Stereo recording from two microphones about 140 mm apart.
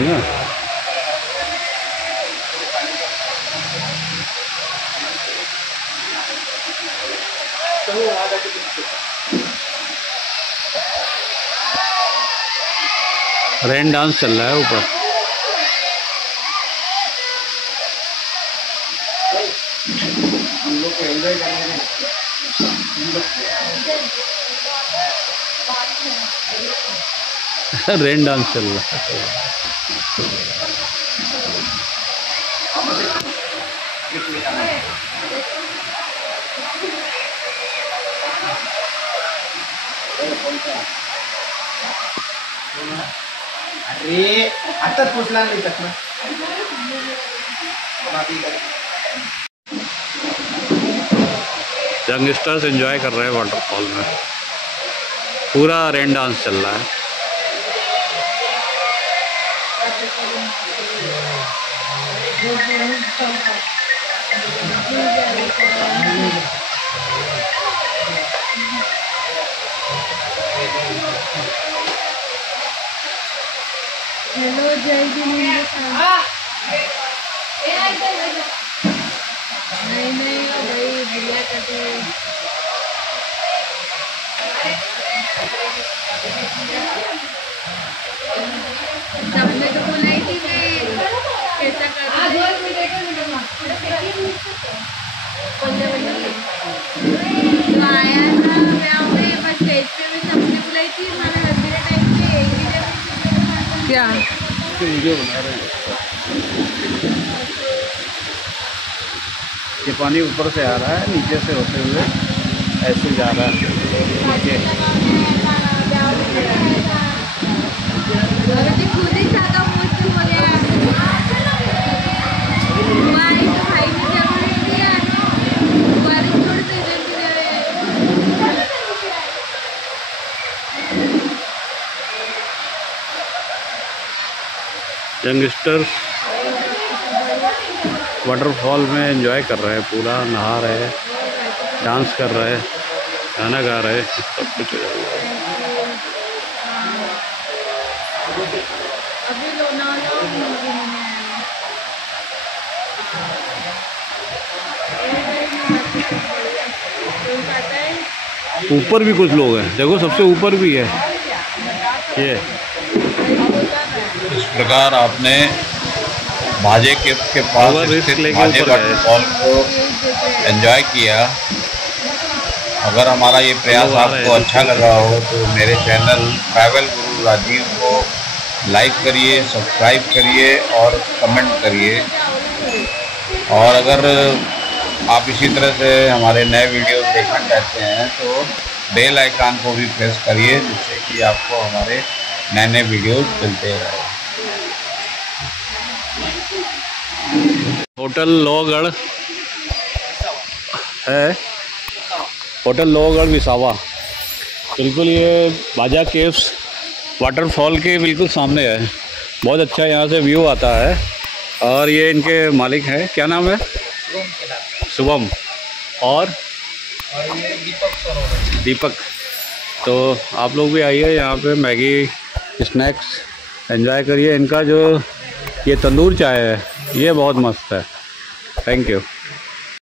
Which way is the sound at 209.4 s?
55° right (ahead or behind).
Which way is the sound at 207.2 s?
5° left (ahead or behind).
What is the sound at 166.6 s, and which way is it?
Speech, centre (ahead or behind).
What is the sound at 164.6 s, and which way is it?
Speech, centre (ahead or behind).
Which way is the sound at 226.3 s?
10° left (ahead or behind).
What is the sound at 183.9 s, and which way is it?
Speech, centre (ahead or behind).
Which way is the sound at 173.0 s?
Centre (ahead or behind).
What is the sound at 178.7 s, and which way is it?
Speech, centre (ahead or behind).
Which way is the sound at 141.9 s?
10° left (ahead or behind).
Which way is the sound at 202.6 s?
25° right (ahead or behind).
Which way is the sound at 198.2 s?
5° left (ahead or behind).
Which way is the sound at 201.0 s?
20° right (ahead or behind).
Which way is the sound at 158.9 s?
15° right (ahead or behind).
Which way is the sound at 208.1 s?
35° left (ahead or behind).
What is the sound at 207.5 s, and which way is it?
Speech, 5° right (ahead or behind).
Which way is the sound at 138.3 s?
10° left (ahead or behind).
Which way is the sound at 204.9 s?
55° right (ahead or behind).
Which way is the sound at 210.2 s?
25° right (ahead or behind).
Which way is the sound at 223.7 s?
20° left (ahead or behind).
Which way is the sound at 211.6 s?
5° right (ahead or behind).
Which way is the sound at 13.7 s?
5° right (ahead or behind).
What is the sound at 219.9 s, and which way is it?
Speech, 5° right (ahead or behind).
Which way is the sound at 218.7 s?
5° right (ahead or behind).